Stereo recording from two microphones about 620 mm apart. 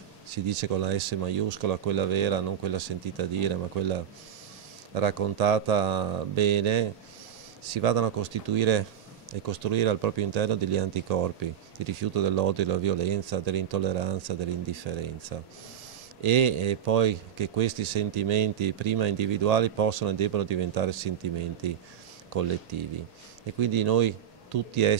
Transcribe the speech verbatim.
si dice con la S maiuscola, quella vera, non quella sentita dire, ma quella raccontata bene, si vadano a costituire e costruire al proprio interno degli anticorpi di rifiuto dell'odio, della violenza, dell'intolleranza, dell'indifferenza, e, e poi che questi sentimenti prima individuali possono e debbano diventare sentimenti collettivi, e quindi noi tutti essere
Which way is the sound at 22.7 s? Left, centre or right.
Right.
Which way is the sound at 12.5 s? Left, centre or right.
Right.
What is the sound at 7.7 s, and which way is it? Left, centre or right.
Speech, right.